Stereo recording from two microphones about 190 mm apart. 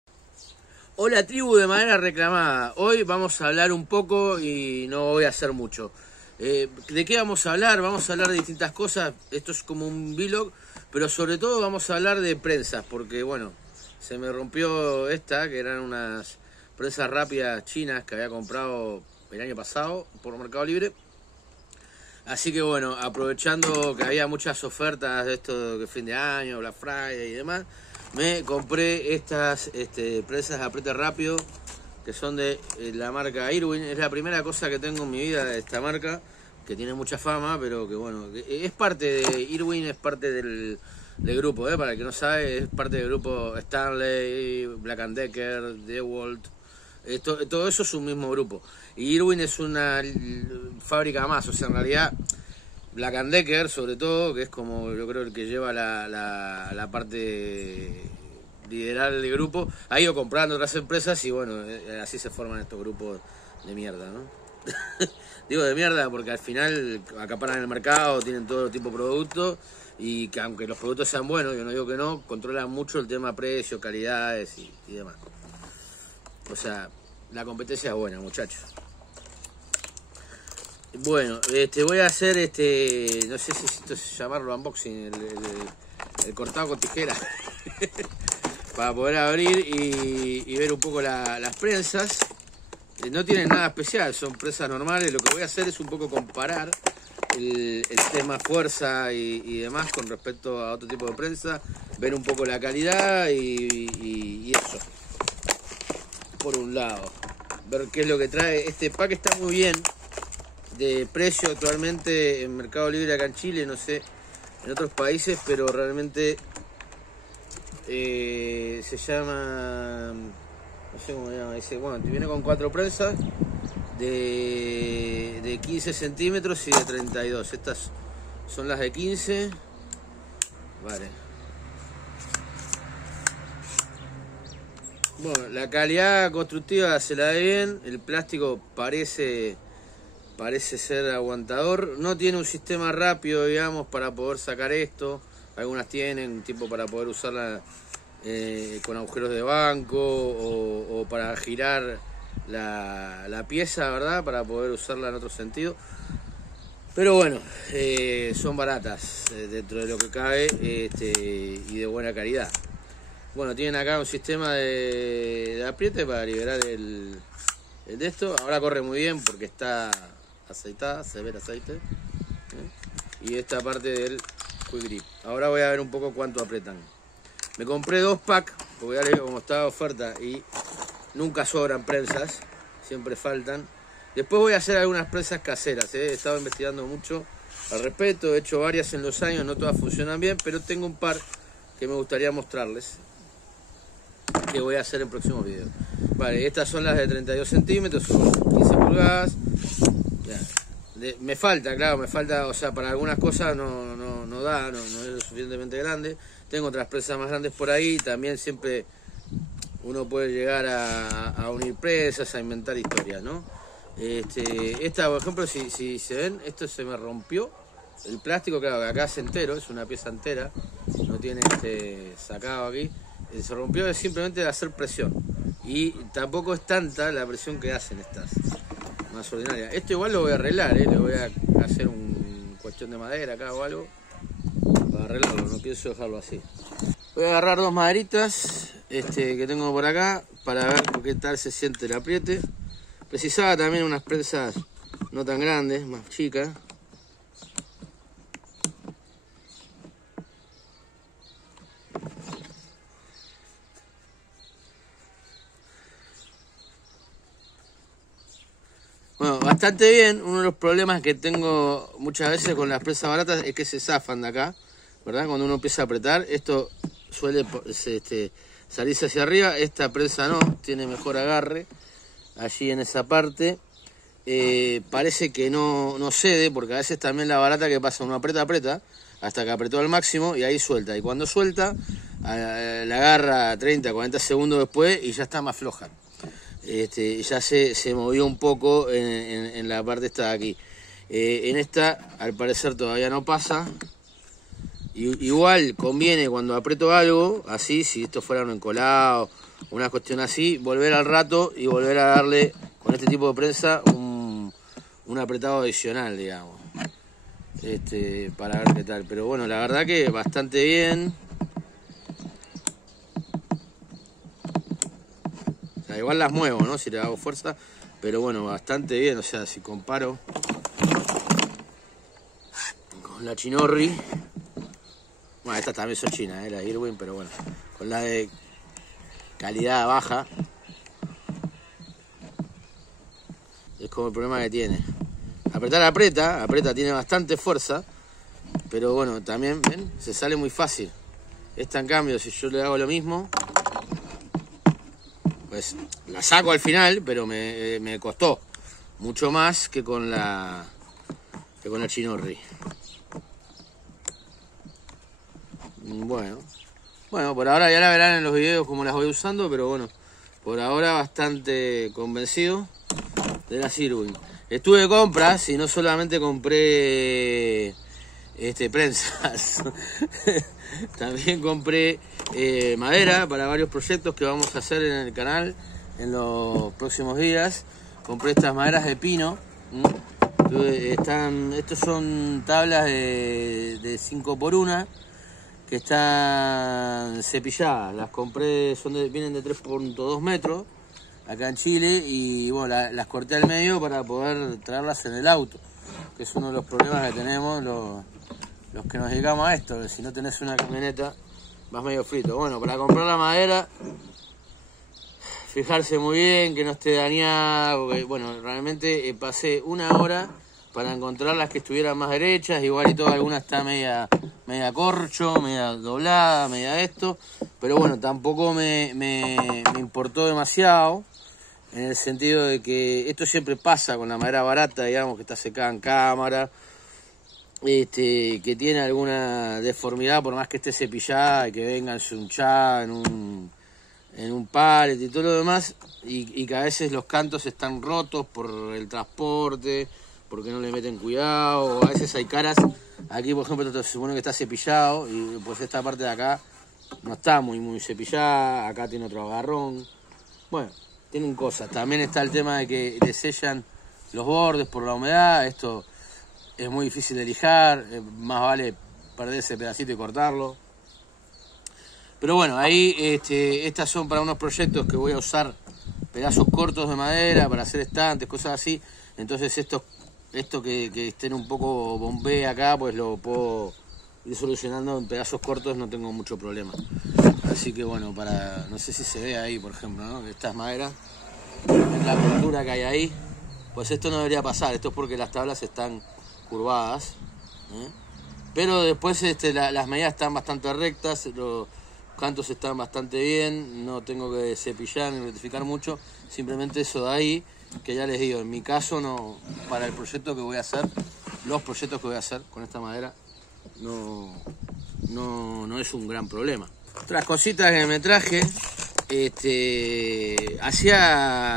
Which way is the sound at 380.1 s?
10° left (ahead or behind).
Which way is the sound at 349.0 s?
Centre (ahead or behind).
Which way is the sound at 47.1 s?
5° left (ahead or behind).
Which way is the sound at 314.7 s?
Centre (ahead or behind).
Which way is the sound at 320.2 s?
35° right (ahead or behind).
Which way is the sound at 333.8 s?
Centre (ahead or behind).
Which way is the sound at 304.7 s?
Centre (ahead or behind).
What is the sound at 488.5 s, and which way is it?
A man's voice, centre (ahead or behind).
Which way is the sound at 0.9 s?
Centre (ahead or behind).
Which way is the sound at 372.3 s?
Centre (ahead or behind).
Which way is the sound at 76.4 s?
10° left (ahead or behind).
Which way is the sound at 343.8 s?
5° right (ahead or behind).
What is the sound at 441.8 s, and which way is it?
Speech, centre (ahead or behind).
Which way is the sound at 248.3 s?
Centre (ahead or behind).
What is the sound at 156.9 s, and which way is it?
Speech, centre (ahead or behind).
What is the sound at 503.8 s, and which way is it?
Speech, 15° right (ahead or behind).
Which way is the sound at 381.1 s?
5° left (ahead or behind).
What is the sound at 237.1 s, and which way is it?
Speech, 15° left (ahead or behind).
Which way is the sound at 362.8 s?
30° right (ahead or behind).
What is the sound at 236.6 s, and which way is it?
Horse, 20° right (ahead or behind).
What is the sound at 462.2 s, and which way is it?
Speech, centre (ahead or behind).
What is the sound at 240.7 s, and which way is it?
Speech, 20° left (ahead or behind).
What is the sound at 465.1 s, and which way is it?
Speech, 5° left (ahead or behind).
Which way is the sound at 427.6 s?
5° left (ahead or behind).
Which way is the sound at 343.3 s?
20° right (ahead or behind).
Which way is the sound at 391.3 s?
15° left (ahead or behind).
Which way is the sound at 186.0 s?
5° left (ahead or behind).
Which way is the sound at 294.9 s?
Centre (ahead or behind).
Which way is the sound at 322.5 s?
Centre (ahead or behind).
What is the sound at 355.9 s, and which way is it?
Speech, centre (ahead or behind).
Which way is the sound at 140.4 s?
5° left (ahead or behind).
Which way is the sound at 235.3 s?
Centre (ahead or behind).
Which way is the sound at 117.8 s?
10° left (ahead or behind).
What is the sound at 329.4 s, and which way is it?
Speech, centre (ahead or behind).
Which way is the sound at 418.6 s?
5° left (ahead or behind).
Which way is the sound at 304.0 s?
10° left (ahead or behind).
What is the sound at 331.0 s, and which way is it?
Frog, centre (ahead or behind).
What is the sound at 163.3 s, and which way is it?
Speech, 5° left (ahead or behind).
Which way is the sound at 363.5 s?
5° right (ahead or behind).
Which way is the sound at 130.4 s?
Centre (ahead or behind).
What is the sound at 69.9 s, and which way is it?
Speech, 10° left (ahead or behind).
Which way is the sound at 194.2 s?
5° left (ahead or behind).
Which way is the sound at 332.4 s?
5° right (ahead or behind).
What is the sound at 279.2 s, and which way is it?
Speech, 5° left (ahead or behind).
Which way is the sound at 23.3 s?
5° left (ahead or behind).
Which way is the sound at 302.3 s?
5° left (ahead or behind).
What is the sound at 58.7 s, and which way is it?
A man's voice, 5° left (ahead or behind).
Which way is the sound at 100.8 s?
5° right (ahead or behind).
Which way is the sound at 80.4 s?
Centre (ahead or behind).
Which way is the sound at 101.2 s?
5° left (ahead or behind).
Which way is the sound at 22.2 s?
Centre (ahead or behind).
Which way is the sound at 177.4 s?
5° left (ahead or behind).